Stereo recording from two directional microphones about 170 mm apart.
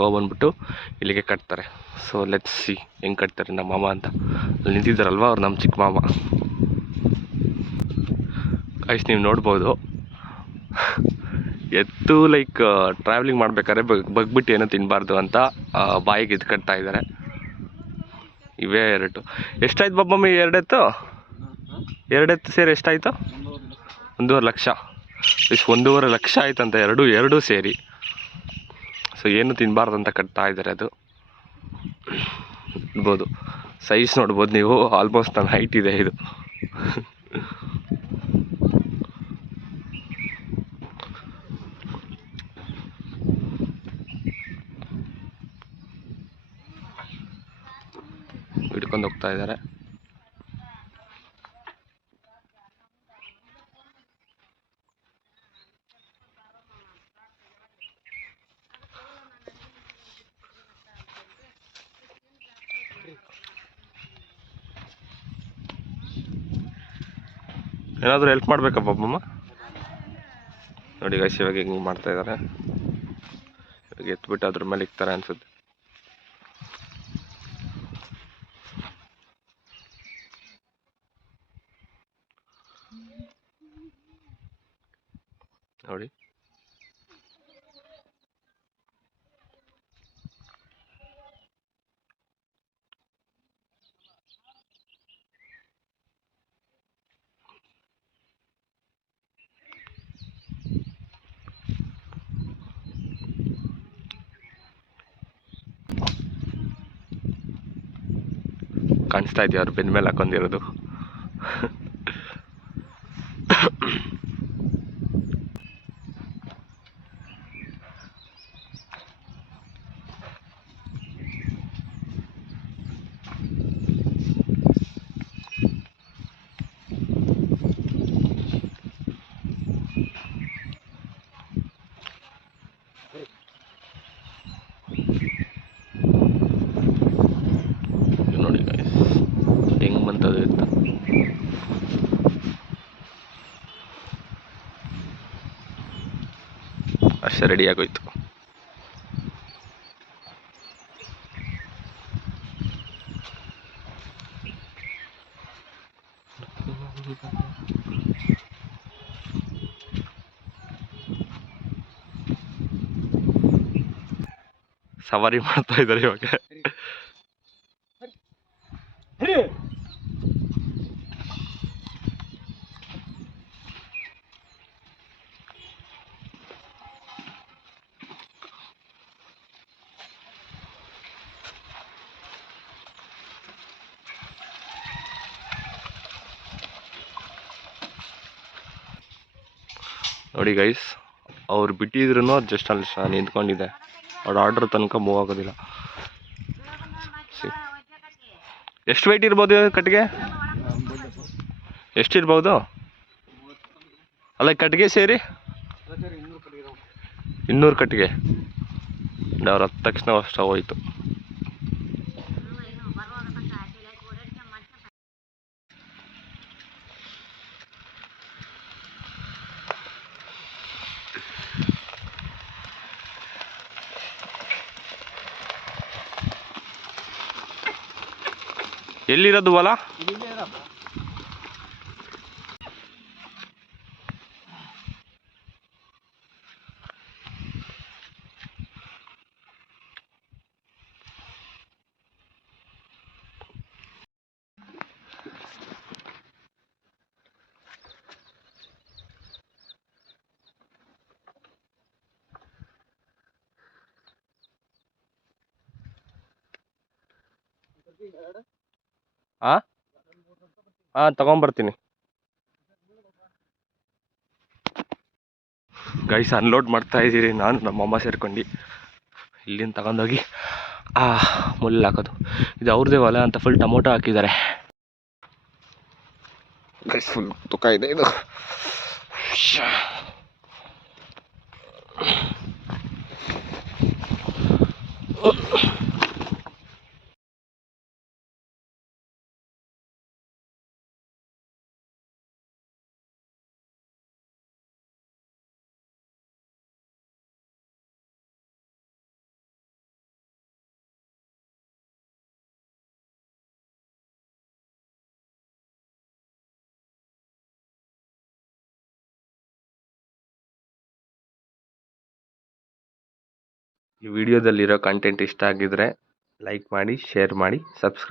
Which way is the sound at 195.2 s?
Centre (ahead or behind).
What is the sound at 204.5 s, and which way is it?
Speech, 20° left (ahead or behind).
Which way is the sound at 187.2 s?
Centre (ahead or behind).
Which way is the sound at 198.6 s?
15° left (ahead or behind).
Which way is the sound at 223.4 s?
15° left (ahead or behind).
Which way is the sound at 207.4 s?
20° left (ahead or behind).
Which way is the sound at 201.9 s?
5° left (ahead or behind).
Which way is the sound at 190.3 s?
5° left (ahead or behind).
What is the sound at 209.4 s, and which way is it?
Speech, 10° left (ahead or behind).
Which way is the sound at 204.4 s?
20° left (ahead or behind).